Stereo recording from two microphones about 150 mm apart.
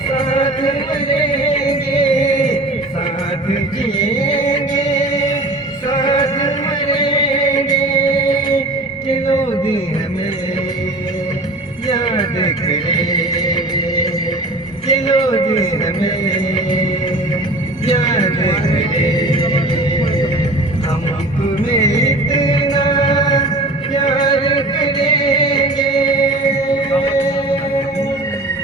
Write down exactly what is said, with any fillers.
साथ मरेंगे साथ जिएंगे साथ मरेंगे कि लोग हमें याद करेंगे कि लोग हमें याद करेंगे हम तुम्हें इतना प्यार करेंगे।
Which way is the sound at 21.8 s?
25° left (ahead or behind).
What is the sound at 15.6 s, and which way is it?
A man's voice, 25° left (ahead or behind).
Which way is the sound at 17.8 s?
40° left (ahead or behind).